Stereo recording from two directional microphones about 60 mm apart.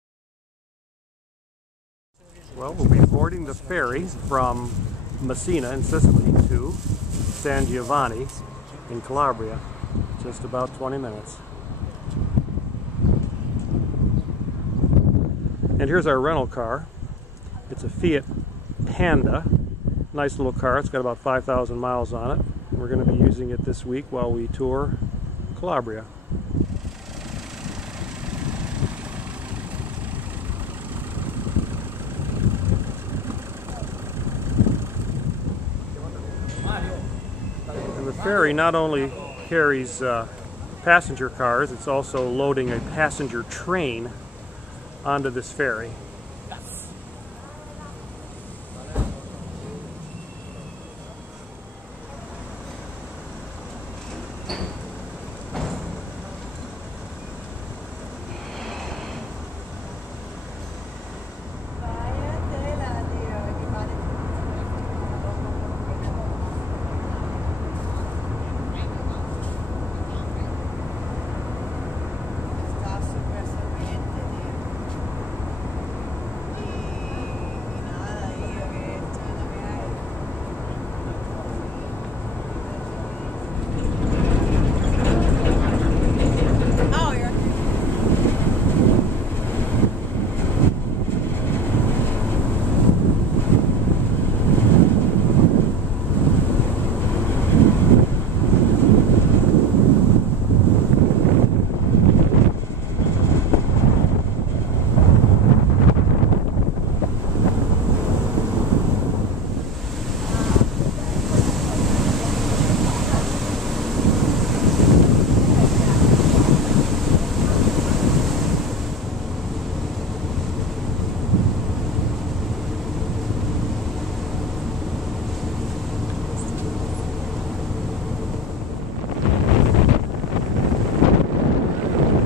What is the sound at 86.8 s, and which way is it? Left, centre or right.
Vehicle, centre.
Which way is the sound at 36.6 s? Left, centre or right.
Right.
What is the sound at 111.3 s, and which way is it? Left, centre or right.
Waves, centre.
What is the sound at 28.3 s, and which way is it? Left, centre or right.
Vehicle, centre.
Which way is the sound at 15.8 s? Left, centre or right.
Centre.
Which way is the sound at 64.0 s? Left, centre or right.
Centre.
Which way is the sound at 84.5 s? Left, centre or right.
Left.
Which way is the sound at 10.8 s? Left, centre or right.
Centre.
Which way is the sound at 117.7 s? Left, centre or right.
Centre.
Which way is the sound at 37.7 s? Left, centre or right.
Centre.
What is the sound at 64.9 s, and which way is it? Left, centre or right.
Vehicle, centre.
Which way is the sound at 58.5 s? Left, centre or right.
Centre.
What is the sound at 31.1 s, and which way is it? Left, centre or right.
Vehicle, right.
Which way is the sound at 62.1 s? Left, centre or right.
Centre.